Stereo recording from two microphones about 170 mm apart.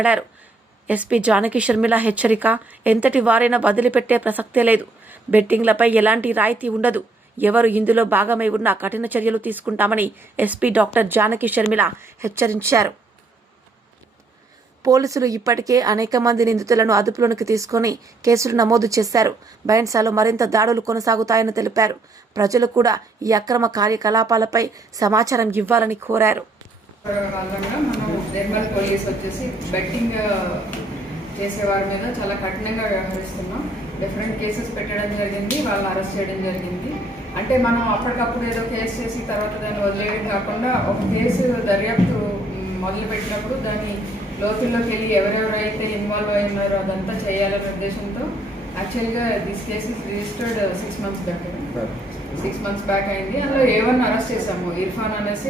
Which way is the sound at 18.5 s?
20° right (ahead or behind).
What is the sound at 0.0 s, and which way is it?
A woman's voice, 10° right (ahead or behind).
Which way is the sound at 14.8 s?
20° right (ahead or behind).